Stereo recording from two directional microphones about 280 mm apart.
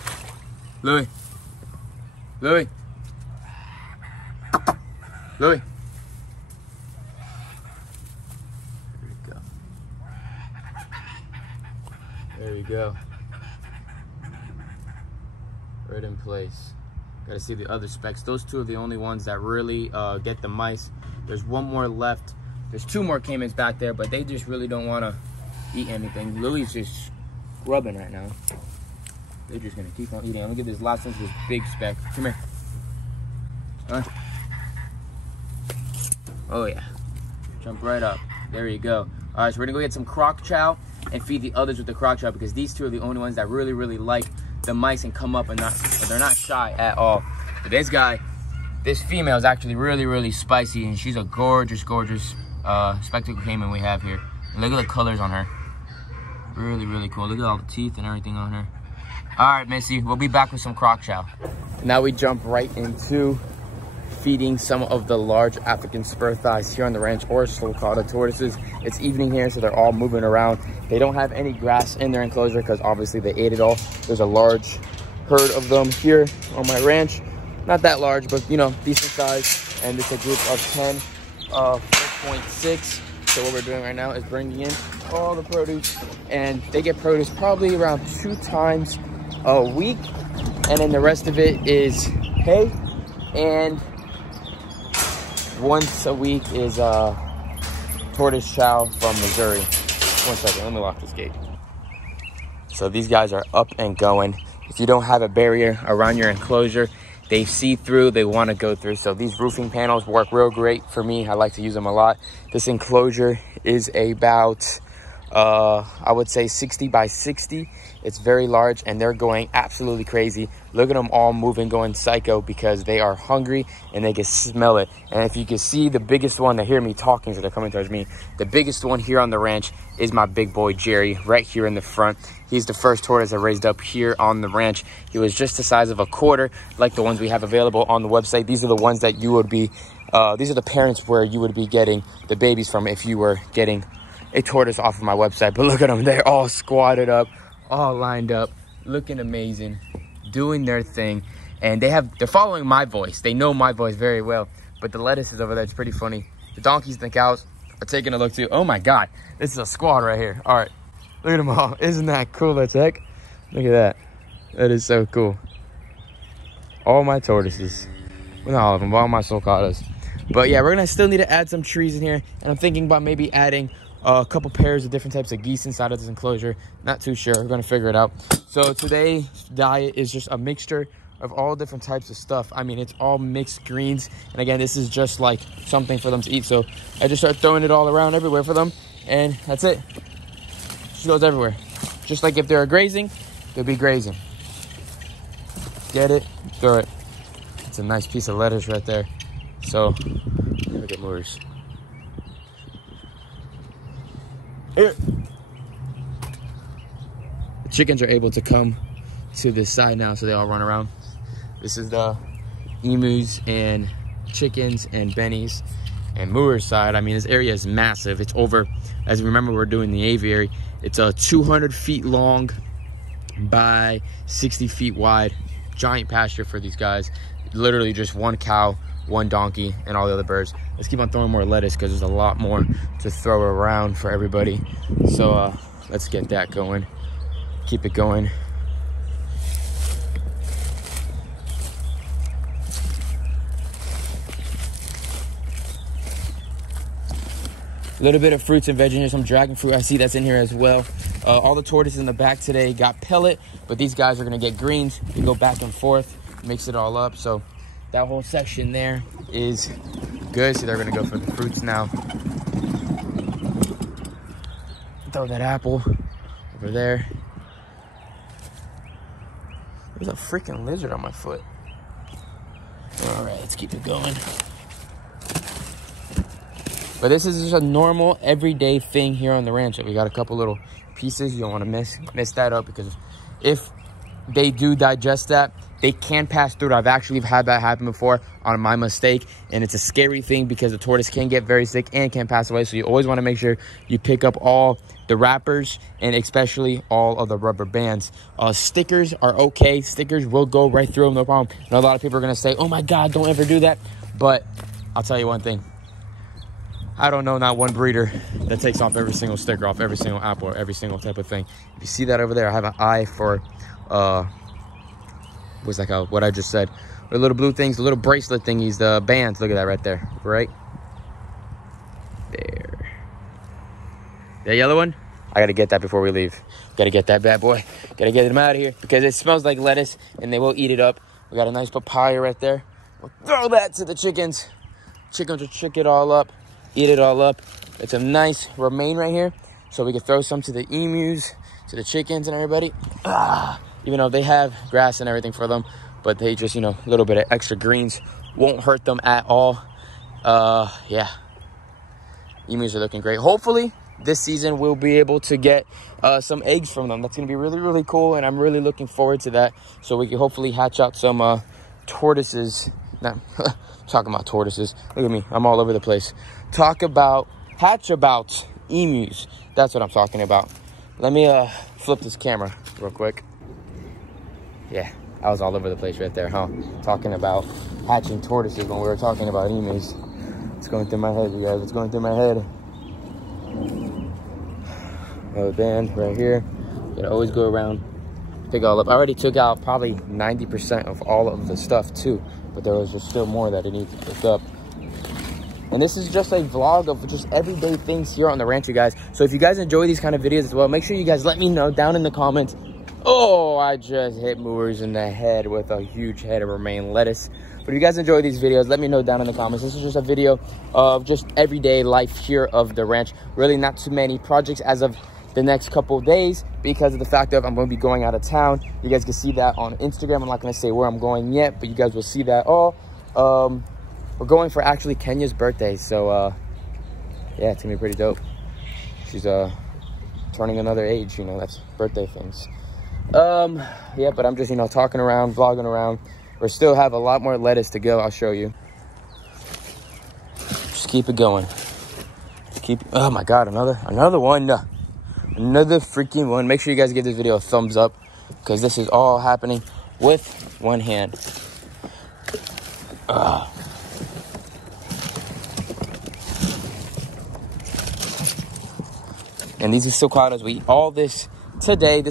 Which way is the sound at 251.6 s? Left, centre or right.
Right.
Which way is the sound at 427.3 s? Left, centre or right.
Centre.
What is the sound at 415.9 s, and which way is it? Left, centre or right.
Speech, centre.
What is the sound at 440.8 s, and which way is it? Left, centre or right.
Speech, centre.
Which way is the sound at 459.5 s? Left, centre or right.
Centre.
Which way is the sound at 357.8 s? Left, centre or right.
Right.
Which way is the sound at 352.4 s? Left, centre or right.
Centre.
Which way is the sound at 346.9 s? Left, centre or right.
Centre.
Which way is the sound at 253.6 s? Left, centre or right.
Centre.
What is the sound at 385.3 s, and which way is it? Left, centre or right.
Speech, centre.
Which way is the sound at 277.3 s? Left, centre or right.
Right.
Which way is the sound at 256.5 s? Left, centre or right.
Centre.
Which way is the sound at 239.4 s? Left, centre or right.
Centre.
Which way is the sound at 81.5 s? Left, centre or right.
Centre.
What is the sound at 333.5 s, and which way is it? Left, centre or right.
Speech, centre.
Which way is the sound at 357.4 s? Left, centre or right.
Centre.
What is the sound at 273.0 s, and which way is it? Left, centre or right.
Speech, right.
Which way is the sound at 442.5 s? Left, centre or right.
Right.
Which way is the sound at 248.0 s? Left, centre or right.
Right.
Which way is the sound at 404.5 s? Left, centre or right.
Centre.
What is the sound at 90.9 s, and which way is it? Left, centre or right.
Speech, centre.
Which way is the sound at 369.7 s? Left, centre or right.
Right.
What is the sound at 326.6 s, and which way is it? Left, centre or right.
Speech, right.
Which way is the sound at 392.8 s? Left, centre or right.
Centre.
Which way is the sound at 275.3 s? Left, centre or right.
Centre.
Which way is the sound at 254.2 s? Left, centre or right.
Right.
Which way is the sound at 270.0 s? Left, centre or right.
Centre.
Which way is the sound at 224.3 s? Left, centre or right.
Right.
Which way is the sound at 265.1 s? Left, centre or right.
Centre.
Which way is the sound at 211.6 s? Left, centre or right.
Centre.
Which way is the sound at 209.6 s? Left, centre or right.
Right.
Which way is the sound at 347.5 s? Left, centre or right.
Right.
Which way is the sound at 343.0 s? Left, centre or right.
Centre.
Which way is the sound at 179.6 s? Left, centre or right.
Right.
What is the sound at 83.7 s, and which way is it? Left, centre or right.
Speech, centre.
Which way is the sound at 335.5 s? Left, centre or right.
Right.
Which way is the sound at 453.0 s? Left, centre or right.
Right.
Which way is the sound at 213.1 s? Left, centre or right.
Right.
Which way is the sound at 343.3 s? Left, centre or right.
Centre.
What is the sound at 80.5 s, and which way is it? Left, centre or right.
Speech, centre.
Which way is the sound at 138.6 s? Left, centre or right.
Centre.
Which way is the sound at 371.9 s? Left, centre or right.
Centre.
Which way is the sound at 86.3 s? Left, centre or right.
Centre.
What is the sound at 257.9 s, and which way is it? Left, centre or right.
Speech, right.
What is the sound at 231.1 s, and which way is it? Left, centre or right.
Speech, right.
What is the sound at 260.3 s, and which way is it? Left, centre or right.
Turkey, centre.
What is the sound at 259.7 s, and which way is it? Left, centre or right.
Pigeon, centre.